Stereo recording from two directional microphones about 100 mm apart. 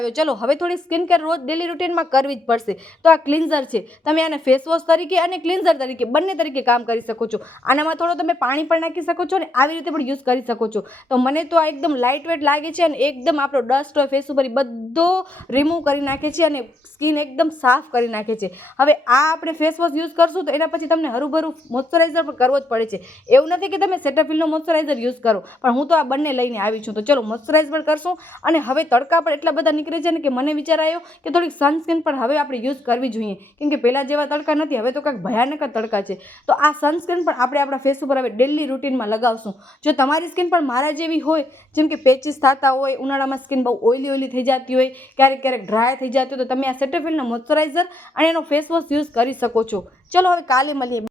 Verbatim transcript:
ચલો હવે થોડી સ્કિન કેર રોજ ડેલી રૂટીનમાં કરવી જ પડશે. તો આ ક્લિન્ઝર છે, તમે આને ફેસ વોશ તરીકે અને ક્લિન્ઝર તરીકે બંને તરીકે કામ કરી શકો છો. આનામાં થોડો તમે પાણી પણ નાખી શકો છો અને આવી રીતે પણ યુઝ કરી શકો છો. તો મને તો આ એકદમ લાઇટ વેટ લાગે છે અને એકદમ આપણો ડસ્ટ હોય ફેસ ઉપર બધો રિમૂવ કરી નાખે છે અને સ્કિન એકદમ સાફ કરી નાખે છે. હવે આ આપણે ફેસ વોશ યુઝ કરશું તો એના પછી તમને હરુભરું મોઇશ્ચરાઇઝર પણ કરવો જ પડે છે. એવું નથી કે તમે સેટાફિલનો મોઇશ્ચરાઇઝર યુઝ કરો, પણ હું તો આ બંને લઈને આવી છું. તો ચલો મોઇશ્ચરાઇઝ પણ કરશું. અને હવે તડકા પણ એટલા બધા નીકળે છે ને કે મને વિચાર આવ્યો કે થોડીક સનસ્ક્રીન પણ હવે આપણે યુઝ કરવી જોઈએ, કેમ કે પહેલાં જેવા તડકા નથી, હવે તો કાંઈક ભયાનક તડકા છે. તો આ સનસ્ક્રીન પણ આપણે આપણા ફેસ ઉપર હવે ડેલી રૂટીનમાં લગાવશું. જો તમારી સ્કિન પણ મારા જેવી હોય, જેમ કે પેચીસ થતા હોય, ઉનાળામાં સ્કિન બહુ ઓઇલી ઓઇલી થઈ જતી હોય, ક્યારેક ક્યારેક ડ્રાય થઈ જતી હોય, તો તમે આ સેટાફિલનો મોઇશ્ચરાઇઝર અને એનો ફેસ વોશ યુઝ કરી શકો છો. ચલો હવે કાલે મળીએ.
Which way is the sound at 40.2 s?
20° left (ahead or behind).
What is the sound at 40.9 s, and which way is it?
A woman's voice, 15° left (ahead or behind).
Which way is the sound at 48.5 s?
15° left (ahead or behind).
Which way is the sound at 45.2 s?
25° left (ahead or behind).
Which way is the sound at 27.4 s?
25° left (ahead or behind).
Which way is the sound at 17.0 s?
20° left (ahead or behind).